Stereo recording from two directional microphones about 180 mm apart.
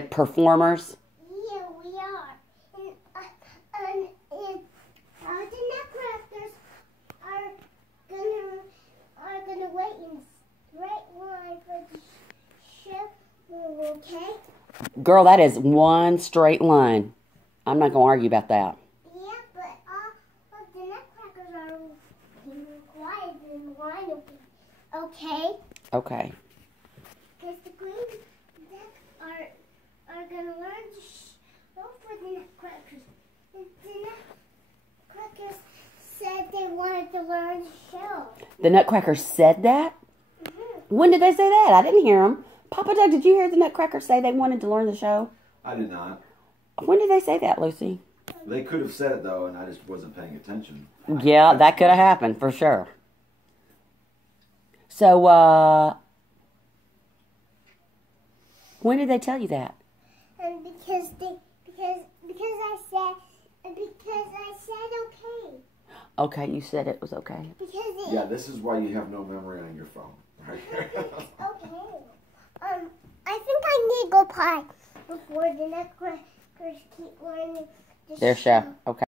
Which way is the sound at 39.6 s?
5° right (ahead or behind).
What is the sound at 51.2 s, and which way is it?
Speech, 5° right (ahead or behind).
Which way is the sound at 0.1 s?
Centre (ahead or behind).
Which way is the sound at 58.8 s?
Centre (ahead or behind).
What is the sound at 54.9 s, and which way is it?
Speech, centre (ahead or behind).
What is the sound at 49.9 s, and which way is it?
Speech, 30° right (ahead or behind).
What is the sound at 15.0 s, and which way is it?
Speech, 5° right (ahead or behind).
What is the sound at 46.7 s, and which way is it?
Speech, 10° right (ahead or behind).